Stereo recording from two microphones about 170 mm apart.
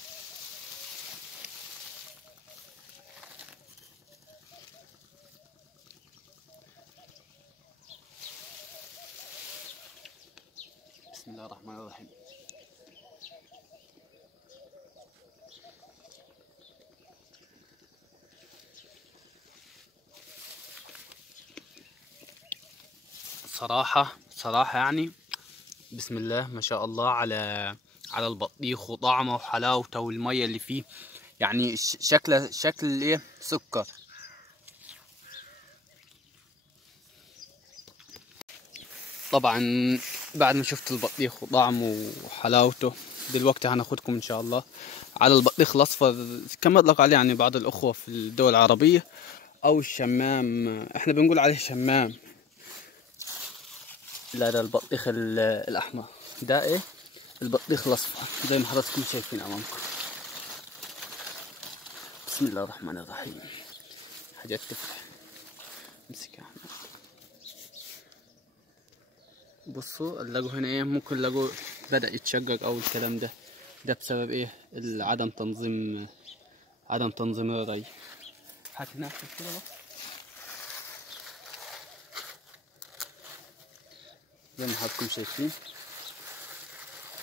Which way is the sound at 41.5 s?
20° left (ahead or behind).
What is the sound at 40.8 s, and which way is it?
Speech, centre (ahead or behind).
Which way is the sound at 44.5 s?
35° left (ahead or behind).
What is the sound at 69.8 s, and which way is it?
Speech, 20° right (ahead or behind).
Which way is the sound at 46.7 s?
50° left (ahead or behind).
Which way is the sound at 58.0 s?
35° left (ahead or behind).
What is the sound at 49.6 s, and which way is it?
Speech, 55° left (ahead or behind).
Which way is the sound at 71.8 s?
60° right (ahead or behind).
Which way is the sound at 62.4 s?
15° left (ahead or behind).